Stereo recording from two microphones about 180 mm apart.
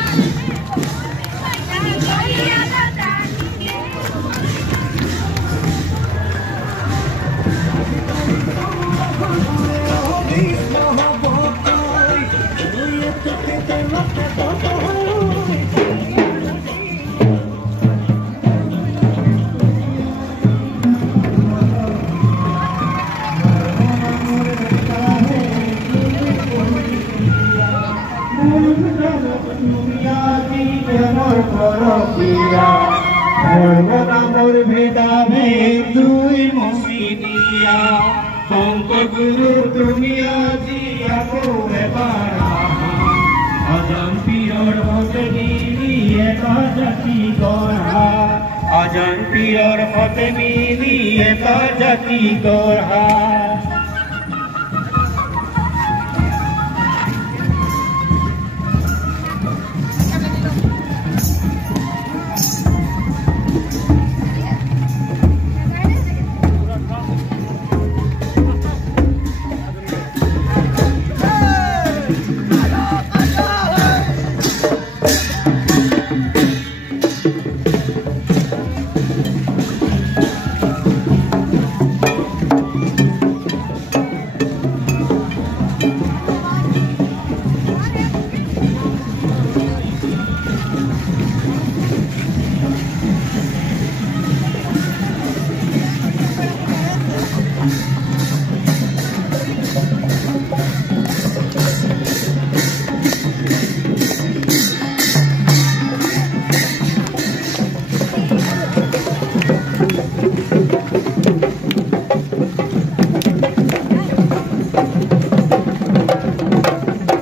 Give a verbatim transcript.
মোর ভেদাভে তুই মসিনিয়া পঙ্ক গুরু তুমি আজি আকো এবার আজান পিয়র হতে মিলি এটা জাতি গড়া আজান পিয়র হতে মিলি এটা জাতি গড়া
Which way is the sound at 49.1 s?
70° left (ahead or behind).